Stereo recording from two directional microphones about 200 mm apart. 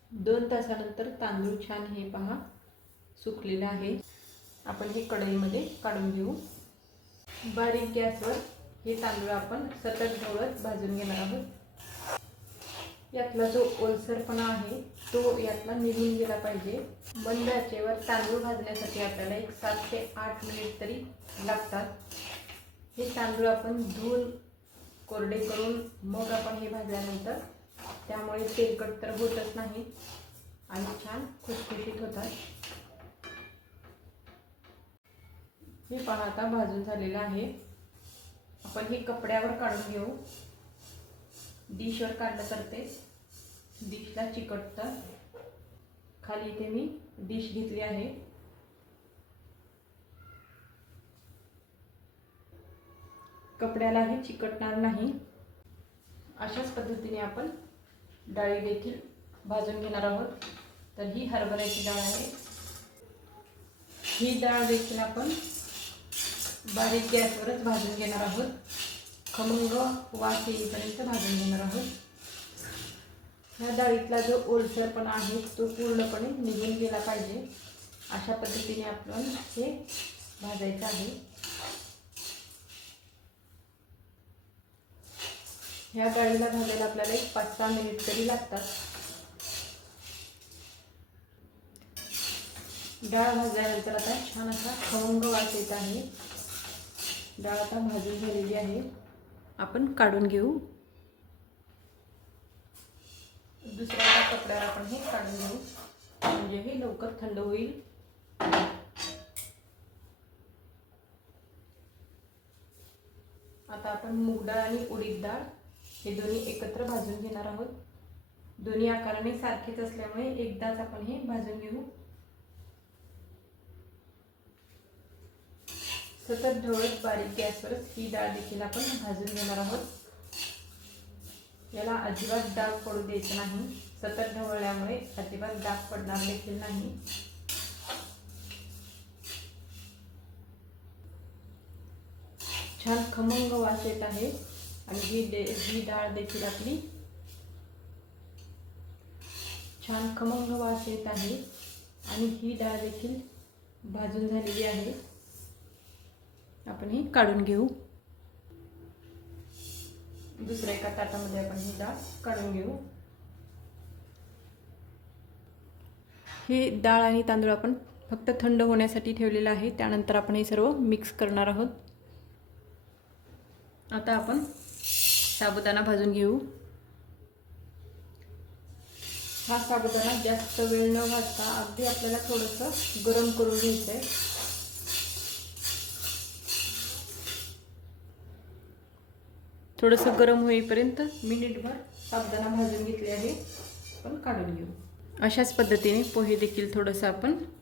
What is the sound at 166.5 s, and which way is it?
A woman's voice, 40° left (ahead or behind).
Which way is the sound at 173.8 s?
50° left (ahead or behind).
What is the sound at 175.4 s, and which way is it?
Speech, 55° left (ahead or behind).